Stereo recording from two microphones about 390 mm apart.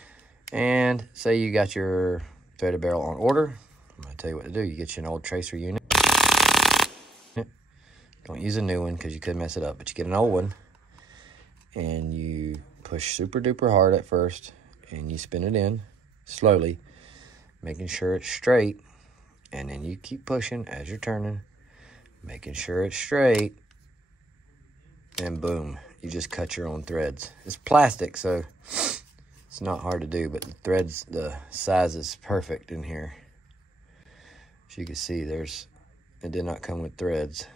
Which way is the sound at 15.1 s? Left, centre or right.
Centre.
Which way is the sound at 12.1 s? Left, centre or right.
Centre.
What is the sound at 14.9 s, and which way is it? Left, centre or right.
Speech, right.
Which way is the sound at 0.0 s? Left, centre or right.
Centre.